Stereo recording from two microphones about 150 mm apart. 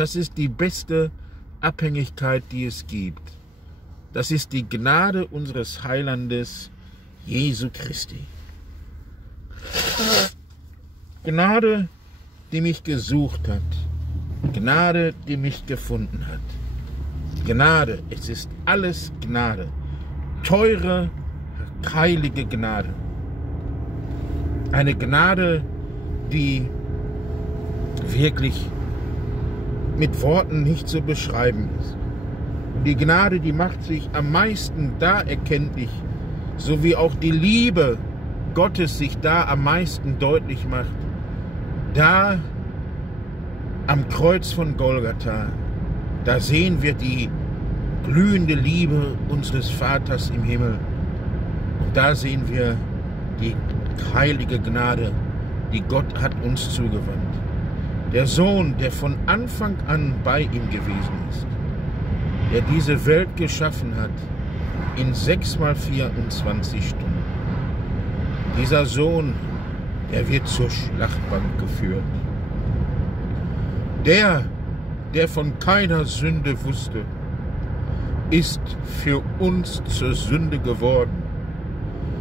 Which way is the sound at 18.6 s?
25° left (ahead or behind).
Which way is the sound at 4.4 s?
25° left (ahead or behind).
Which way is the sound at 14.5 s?
25° left (ahead or behind).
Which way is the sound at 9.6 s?
25° left (ahead or behind).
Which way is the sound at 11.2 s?
25° left (ahead or behind).